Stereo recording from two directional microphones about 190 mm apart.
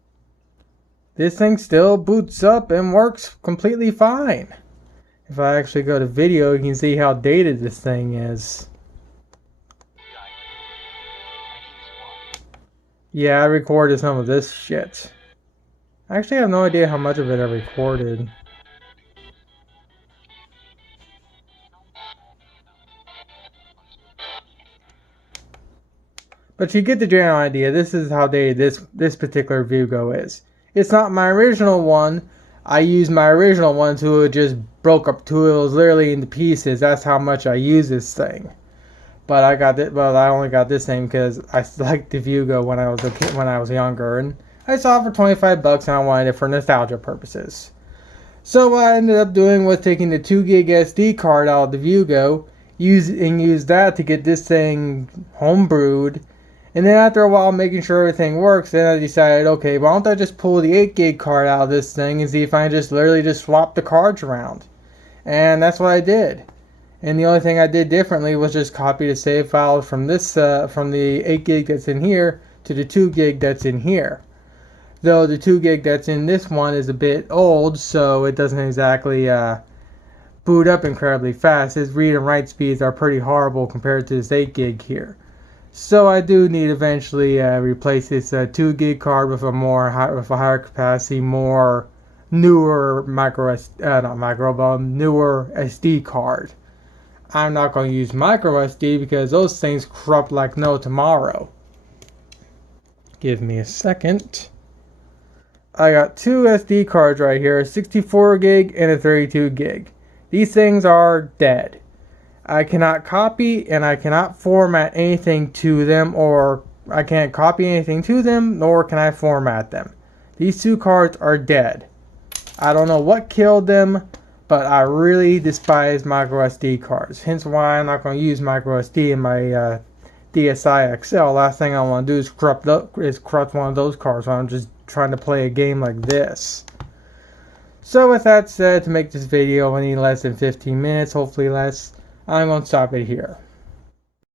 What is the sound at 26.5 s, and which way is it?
Speech, 10° right (ahead or behind).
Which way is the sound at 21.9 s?
Centre (ahead or behind).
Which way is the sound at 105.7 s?
15° right (ahead or behind).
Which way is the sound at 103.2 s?
40° right (ahead or behind).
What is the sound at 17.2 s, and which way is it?
Music, centre (ahead or behind).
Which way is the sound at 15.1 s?
5° left (ahead or behind).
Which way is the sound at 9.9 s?
5° left (ahead or behind).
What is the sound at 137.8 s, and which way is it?
Speech, 15° right (ahead or behind).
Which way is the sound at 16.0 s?
10° right (ahead or behind).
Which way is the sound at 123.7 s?
15° right (ahead or behind).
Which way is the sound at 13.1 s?
15° right (ahead or behind).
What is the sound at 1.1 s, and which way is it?
Speech, 15° right (ahead or behind).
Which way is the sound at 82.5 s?
15° right (ahead or behind).